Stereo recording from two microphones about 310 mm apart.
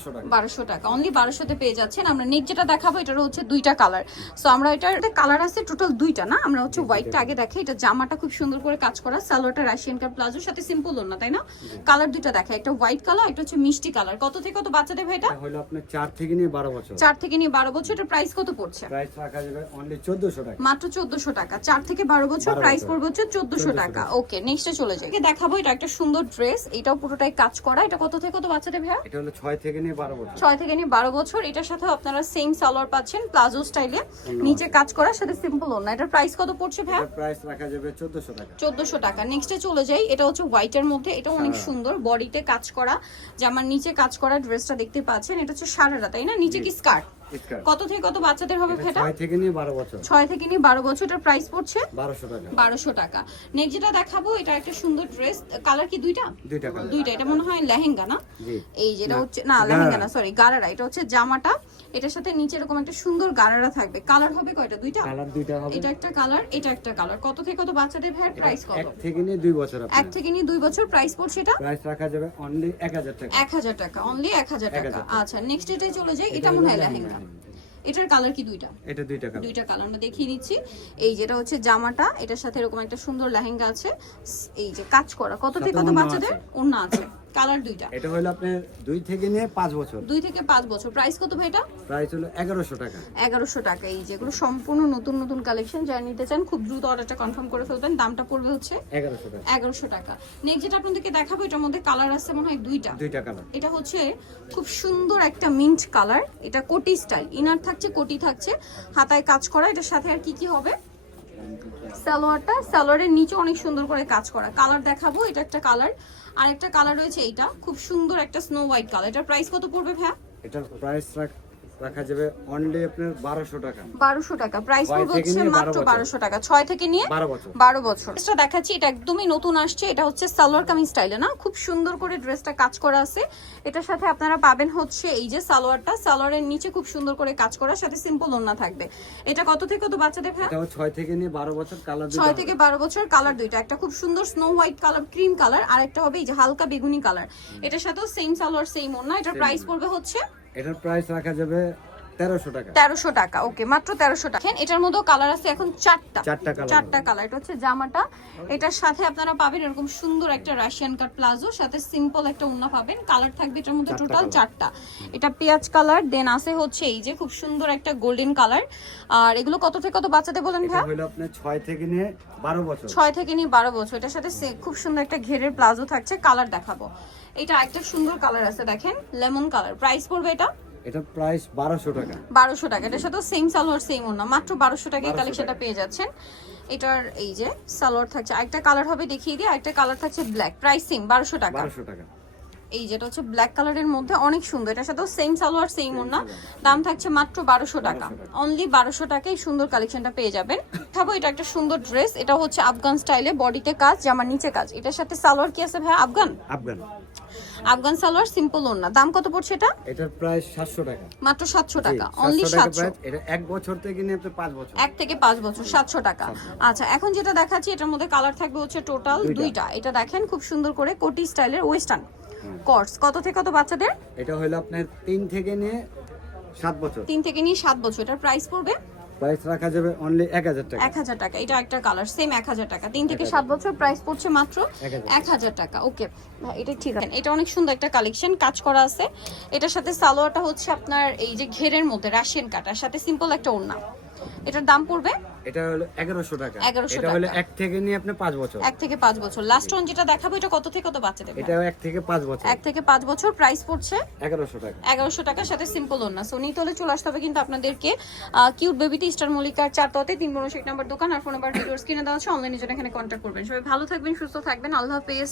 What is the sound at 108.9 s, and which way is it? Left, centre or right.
A woman's voice, centre.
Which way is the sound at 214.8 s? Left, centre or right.
Centre.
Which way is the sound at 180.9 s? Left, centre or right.
Centre.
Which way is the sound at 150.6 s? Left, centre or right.
Centre.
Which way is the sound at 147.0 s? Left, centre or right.
Centre.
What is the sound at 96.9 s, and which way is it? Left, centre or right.
A woman's voice, centre.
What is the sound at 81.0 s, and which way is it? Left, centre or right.
A woman's voice, centre.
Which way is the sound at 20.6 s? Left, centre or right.
Centre.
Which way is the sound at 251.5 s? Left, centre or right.
Centre.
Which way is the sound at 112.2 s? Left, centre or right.
Centre.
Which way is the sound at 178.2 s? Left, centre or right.
Centre.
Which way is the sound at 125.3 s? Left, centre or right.
Centre.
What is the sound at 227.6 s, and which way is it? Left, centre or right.
A woman's voice, centre.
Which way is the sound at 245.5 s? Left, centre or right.
Centre.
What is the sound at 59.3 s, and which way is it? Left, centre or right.
A woman's voice, centre.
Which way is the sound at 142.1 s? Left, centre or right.
Centre.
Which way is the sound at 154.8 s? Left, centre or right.
Centre.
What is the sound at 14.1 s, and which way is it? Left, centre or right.
A woman's voice, centre.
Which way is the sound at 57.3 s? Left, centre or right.
Centre.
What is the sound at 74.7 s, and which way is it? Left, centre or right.
Speech, centre.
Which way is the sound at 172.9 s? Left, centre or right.
Centre.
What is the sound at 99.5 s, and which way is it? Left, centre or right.
A woman's voice, centre.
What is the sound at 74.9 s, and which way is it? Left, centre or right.
A woman's voice, centre.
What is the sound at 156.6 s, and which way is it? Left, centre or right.
A woman's voice, centre.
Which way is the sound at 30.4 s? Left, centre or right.
Centre.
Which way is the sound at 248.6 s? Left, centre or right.
Centre.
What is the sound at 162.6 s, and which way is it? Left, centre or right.
A woman's voice, left.